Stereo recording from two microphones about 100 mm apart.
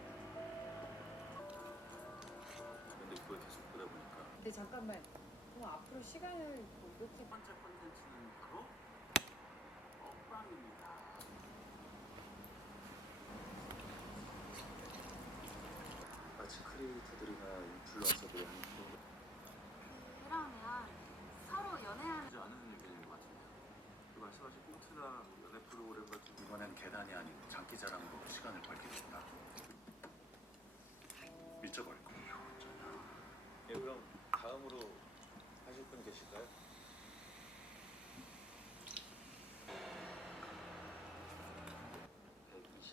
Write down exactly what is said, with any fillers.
근데 그걸 계속 보다 보니까. 근데 잠깐만. 그럼 앞으로 시간을 뭐 이렇게. 첫 번째 콘텐츠는 바로 먹방입니다. 마치 크리에이터들이나 인플루언서들이 하는 그러면 서로 연애하는 않은 얘기인 것 같은데요. 말씀하신 꽁트나 연애 프로그램 같은 이번엔 계단이 아닌 장기자랑으로 시간을 벌겠구나. 미쳐버릴 거예요. 예, 그럼 다음으로 하실 분 계실까요?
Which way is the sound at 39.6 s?
Centre (ahead or behind).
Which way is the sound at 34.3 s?
10° right (ahead or behind).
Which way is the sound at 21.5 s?
20° left (ahead or behind).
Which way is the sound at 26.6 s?
25° left (ahead or behind).